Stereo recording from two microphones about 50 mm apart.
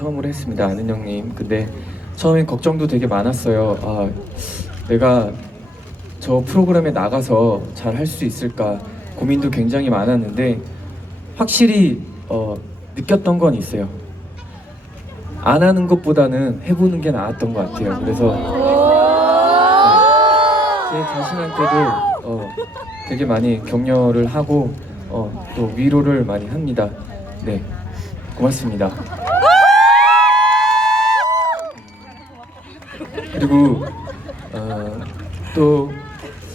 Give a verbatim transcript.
처음으로 했습니다. 아는 형님. 근데 처음엔 걱정도 되게 많았어요. 아, 내가 저 프로그램에 나가서 잘 할 수 있을까 고민도 굉장히 많았는데 확실히 어, 느꼈던 건 있어요. 안 하는 것보다는 해보는 게 나았던 것 같아요. 그래서 네, 제 자신한테도 어, 되게 많이 격려를 하고 어, 또 위로를 많이 합니다. 네, 고맙습니다. 그리고 어, 또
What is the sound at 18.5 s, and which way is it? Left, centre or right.
Vehicle, right.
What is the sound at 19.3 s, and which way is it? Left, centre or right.
Siren, right.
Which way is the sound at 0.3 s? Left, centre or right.
Right.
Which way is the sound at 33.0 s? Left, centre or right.
Left.